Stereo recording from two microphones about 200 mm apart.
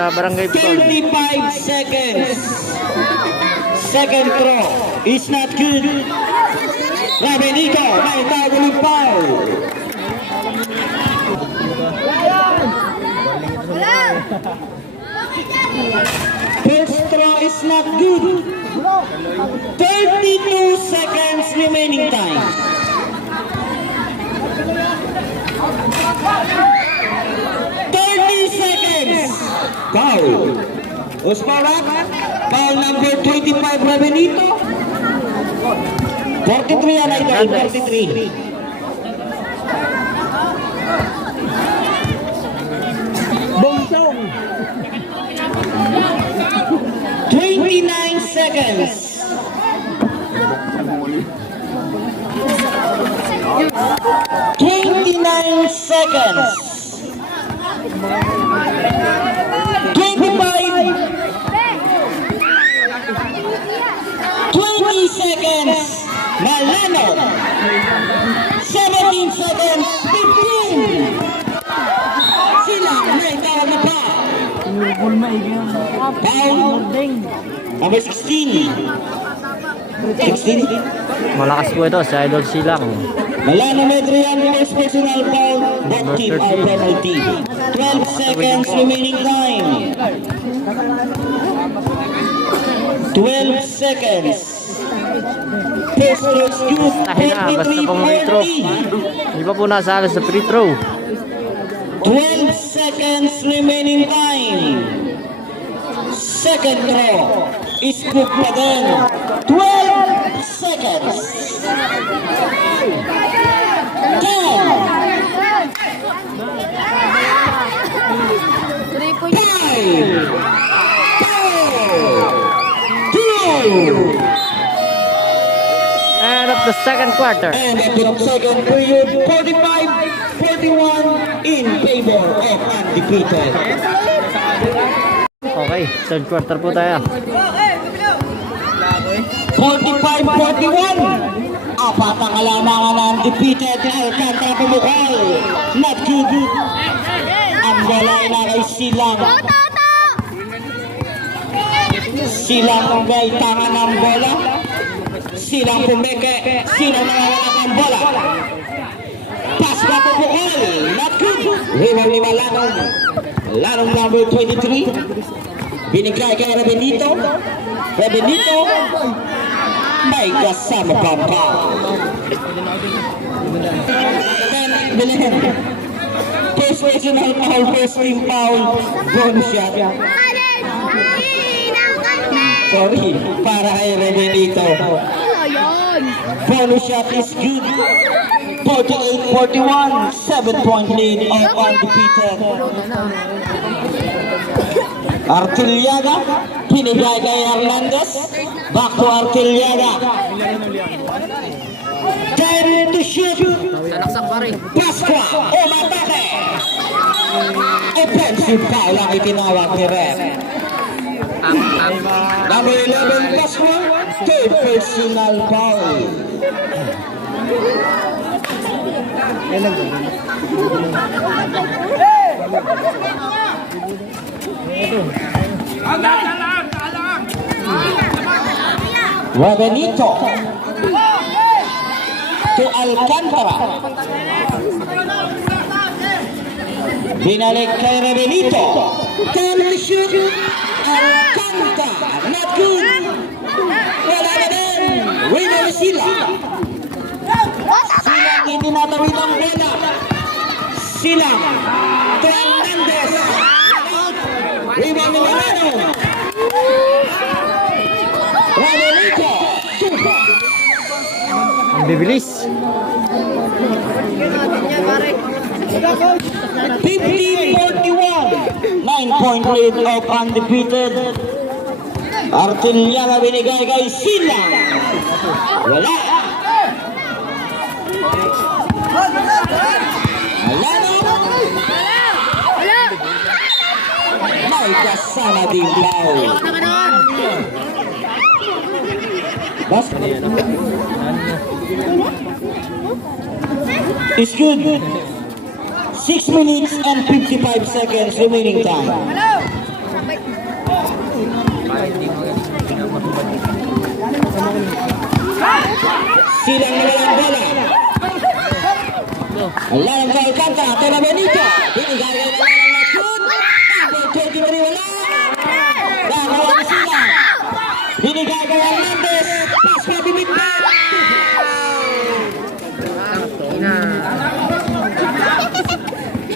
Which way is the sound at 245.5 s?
50° right (ahead or behind).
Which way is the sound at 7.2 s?
45° left (ahead or behind).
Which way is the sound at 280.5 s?
50° right (ahead or behind).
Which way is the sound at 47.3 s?
40° right (ahead or behind).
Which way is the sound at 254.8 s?
55° left (ahead or behind).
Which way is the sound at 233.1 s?
25° right (ahead or behind).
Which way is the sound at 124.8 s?
25° right (ahead or behind).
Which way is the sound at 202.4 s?
40° left (ahead or behind).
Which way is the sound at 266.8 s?
45° right (ahead or behind).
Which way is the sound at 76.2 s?
50° right (ahead or behind).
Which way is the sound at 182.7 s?
45° right (ahead or behind).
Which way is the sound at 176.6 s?
45° right (ahead or behind).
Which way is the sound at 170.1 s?
45° right (ahead or behind).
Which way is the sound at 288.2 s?
45° left (ahead or behind).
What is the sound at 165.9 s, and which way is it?
Speech, 50° right (ahead or behind).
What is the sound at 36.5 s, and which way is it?
Speech, 40° right (ahead or behind).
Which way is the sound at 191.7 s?
55° left (ahead or behind).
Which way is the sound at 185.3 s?
45° left (ahead or behind).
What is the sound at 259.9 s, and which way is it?
Music, 25° right (ahead or behind).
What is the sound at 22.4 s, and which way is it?
Run, 30° right (ahead or behind).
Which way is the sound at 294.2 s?
45° right (ahead or behind).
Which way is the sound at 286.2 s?
35° left (ahead or behind).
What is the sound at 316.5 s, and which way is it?
Crow, 55° left (ahead or behind).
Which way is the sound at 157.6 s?
40° left (ahead or behind).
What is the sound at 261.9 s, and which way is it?
A man's voice, 5° left (ahead or behind).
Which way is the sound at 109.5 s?
Centre (ahead or behind).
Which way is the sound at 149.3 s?
55° left (ahead or behind).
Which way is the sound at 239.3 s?
50° right (ahead or behind).